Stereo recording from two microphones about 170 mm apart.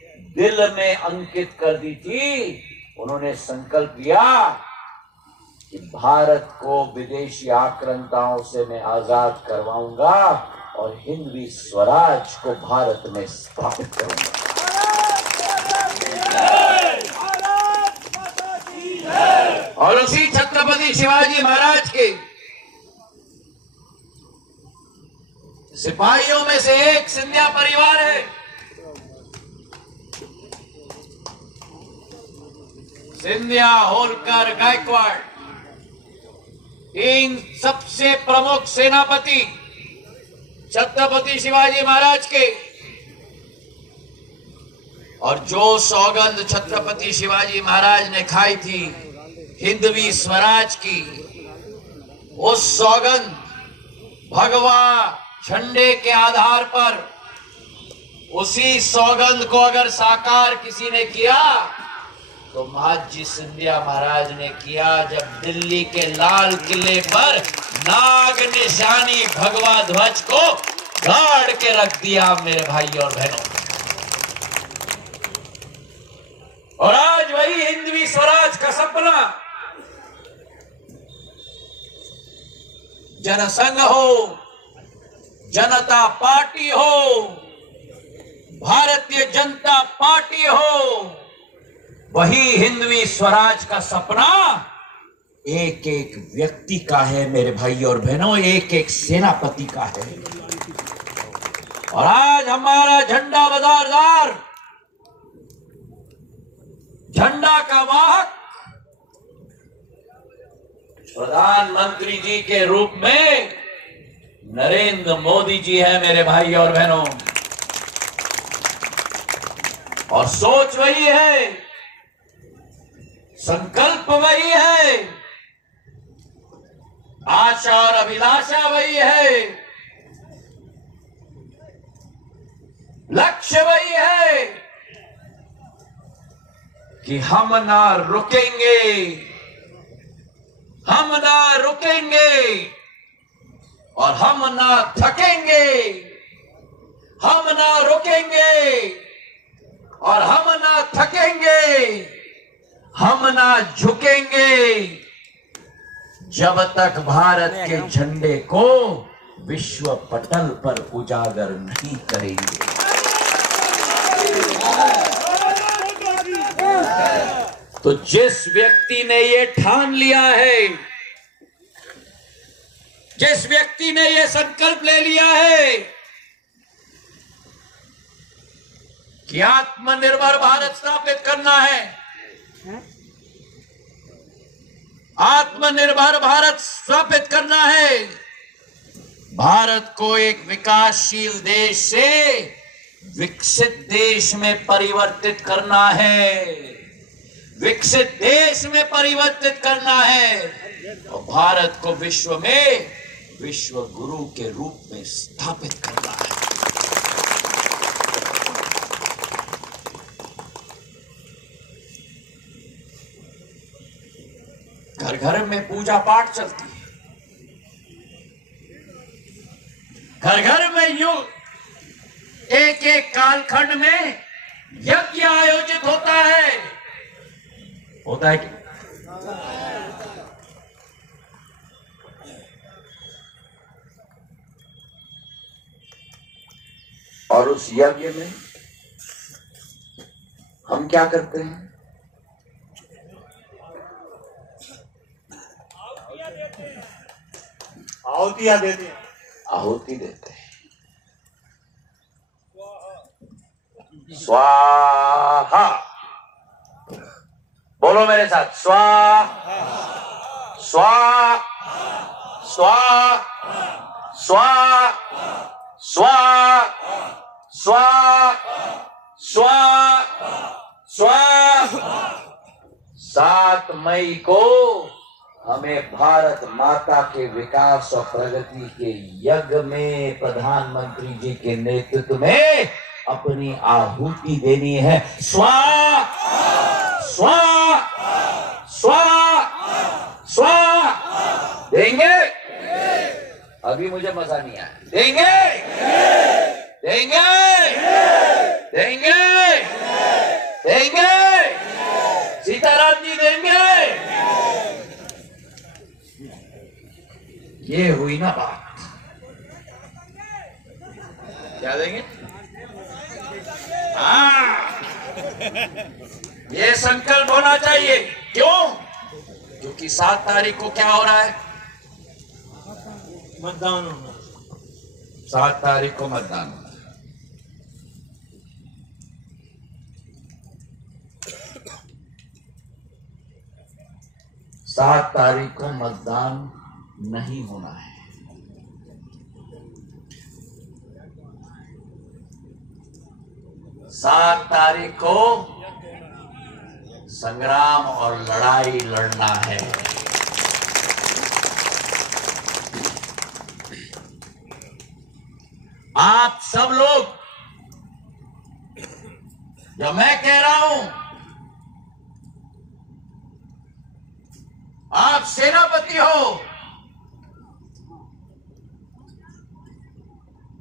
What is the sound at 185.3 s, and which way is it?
A man's voice, 80° left.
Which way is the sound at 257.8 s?
15° left (ahead or behind).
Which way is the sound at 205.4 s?
50° left (ahead or behind).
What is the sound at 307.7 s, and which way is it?
Speech, 70° left (ahead or behind).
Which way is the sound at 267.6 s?
20° right (ahead or behind).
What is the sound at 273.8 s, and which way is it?
Speech, 55° right (ahead or behind).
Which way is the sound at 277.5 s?
70° right (ahead or behind).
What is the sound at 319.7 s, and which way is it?
Speech, 60° left (ahead or behind).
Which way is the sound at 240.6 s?
25° left (ahead or behind).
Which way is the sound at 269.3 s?
40° right (ahead or behind).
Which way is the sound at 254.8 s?
5° left (ahead or behind).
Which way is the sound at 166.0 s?
50° left (ahead or behind).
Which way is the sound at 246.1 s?
30° left (ahead or behind).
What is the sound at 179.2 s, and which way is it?
A man's voice, 80° left.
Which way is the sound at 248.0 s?
50° left (ahead or behind).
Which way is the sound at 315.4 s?
55° left (ahead or behind).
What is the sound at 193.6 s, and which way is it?
A man's voice, 45° left (ahead or behind).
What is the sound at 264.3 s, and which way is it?
A man's voice, 15° left (ahead or behind).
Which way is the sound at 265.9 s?
Centre (ahead or behind).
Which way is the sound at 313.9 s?
90° left.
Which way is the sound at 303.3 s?
60° left (ahead or behind).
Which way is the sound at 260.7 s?
10° left (ahead or behind).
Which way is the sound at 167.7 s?
25° left (ahead or behind).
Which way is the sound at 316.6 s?
90° left.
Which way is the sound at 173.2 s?
90° left.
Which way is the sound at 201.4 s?
45° left (ahead or behind).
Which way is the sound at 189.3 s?
65° left (ahead or behind).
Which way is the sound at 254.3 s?
5° left (ahead or behind).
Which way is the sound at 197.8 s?
50° left (ahead or behind).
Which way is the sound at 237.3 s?
20° left (ahead or behind).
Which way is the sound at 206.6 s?
40° right (ahead or behind).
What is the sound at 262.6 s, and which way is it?
A man's voice, 35° left (ahead or behind).